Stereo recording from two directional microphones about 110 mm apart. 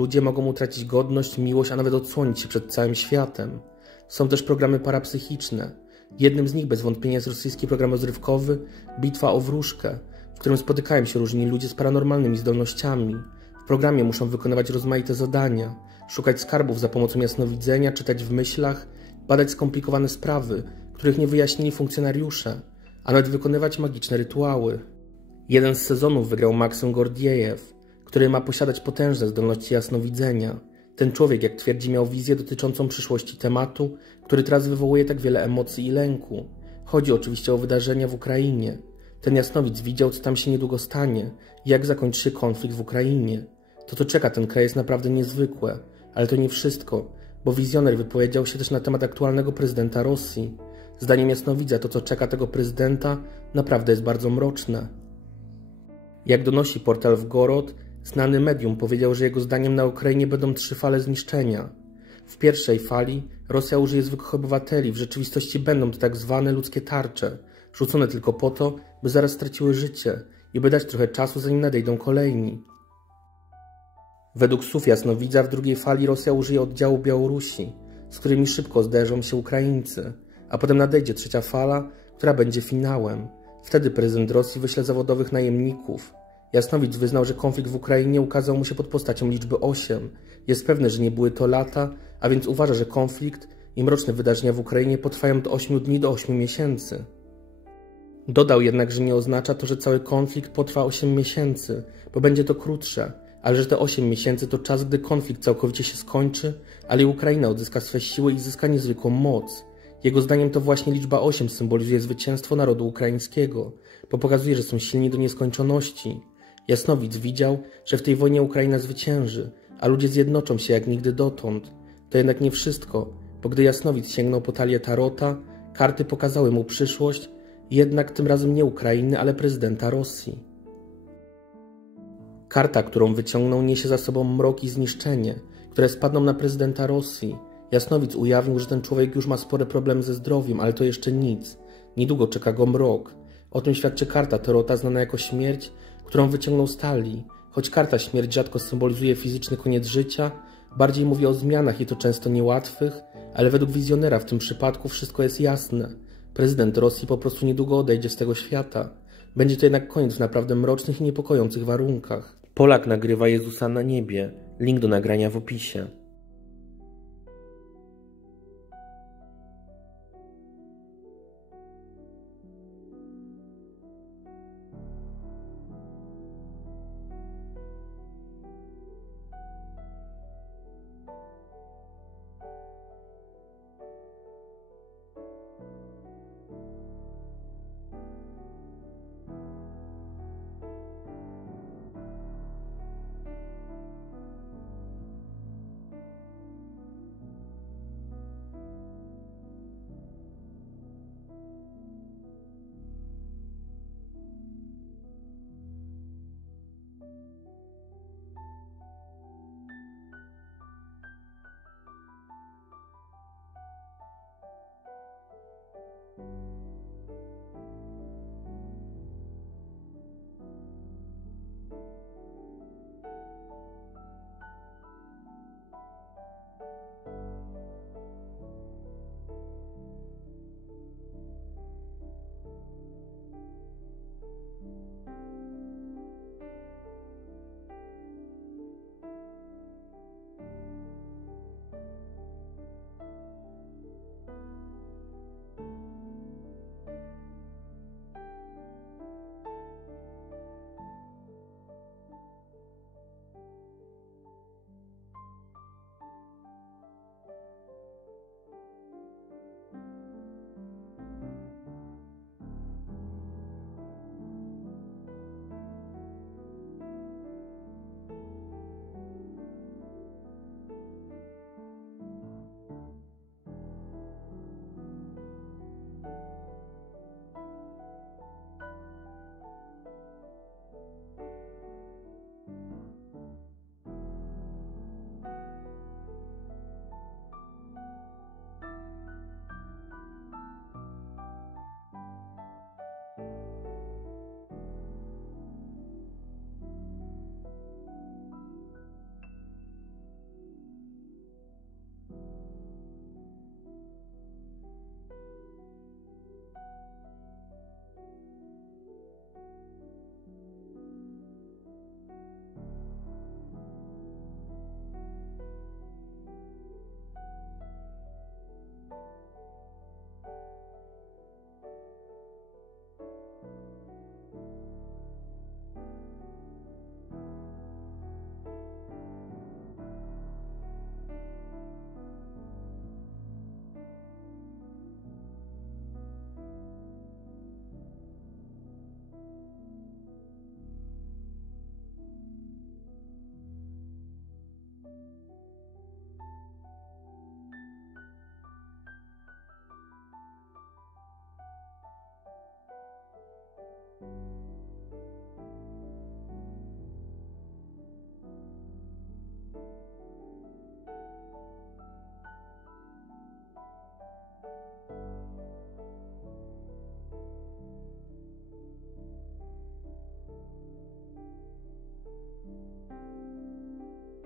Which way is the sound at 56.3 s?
30° left (ahead or behind).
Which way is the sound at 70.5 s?
35° left (ahead or behind).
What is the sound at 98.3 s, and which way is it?
Speech, 30° left (ahead or behind).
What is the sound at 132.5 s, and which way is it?
Speech, 40° left (ahead or behind).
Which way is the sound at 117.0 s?
55° left (ahead or behind).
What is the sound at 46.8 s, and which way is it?
Speech, 40° left (ahead or behind).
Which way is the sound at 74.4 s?
25° left (ahead or behind).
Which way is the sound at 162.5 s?
20° left (ahead or behind).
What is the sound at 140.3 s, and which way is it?
Speech, 50° left (ahead or behind).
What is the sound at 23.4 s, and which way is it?
Speech, 35° left (ahead or behind).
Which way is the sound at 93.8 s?
30° left (ahead or behind).